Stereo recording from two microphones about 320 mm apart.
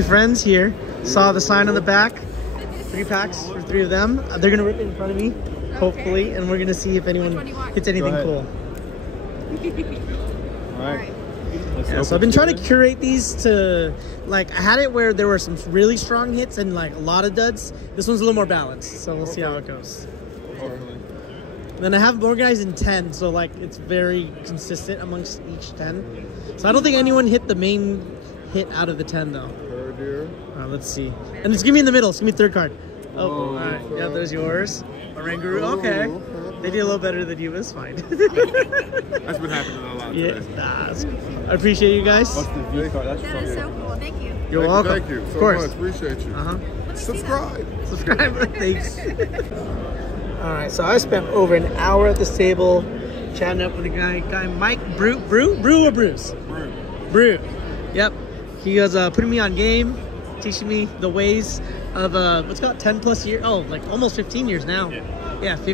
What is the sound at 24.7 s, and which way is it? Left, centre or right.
A man's voice, centre.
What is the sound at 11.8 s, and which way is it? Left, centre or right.
A man's voice, centre.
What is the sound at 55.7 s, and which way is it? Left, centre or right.
A man's voice, left.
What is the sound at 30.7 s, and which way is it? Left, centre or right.
A man's voice, centre.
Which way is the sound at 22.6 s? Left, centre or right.
Centre.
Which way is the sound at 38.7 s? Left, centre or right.
Centre.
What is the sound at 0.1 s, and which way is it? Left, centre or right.
A man's voice, centre.